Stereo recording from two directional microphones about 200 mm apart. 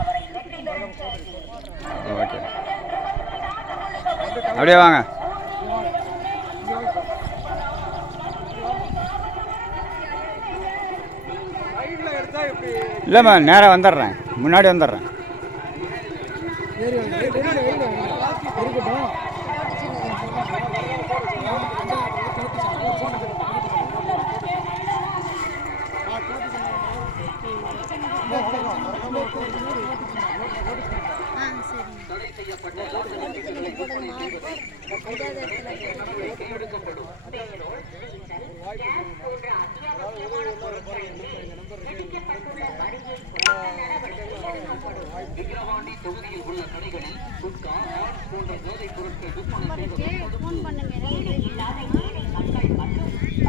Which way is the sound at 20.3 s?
Centre (ahead or behind).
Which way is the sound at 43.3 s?
50° left (ahead or behind).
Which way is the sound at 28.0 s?
40° left (ahead or behind).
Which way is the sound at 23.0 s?
25° left (ahead or behind).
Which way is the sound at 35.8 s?
50° left (ahead or behind).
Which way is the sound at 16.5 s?
45° right (ahead or behind).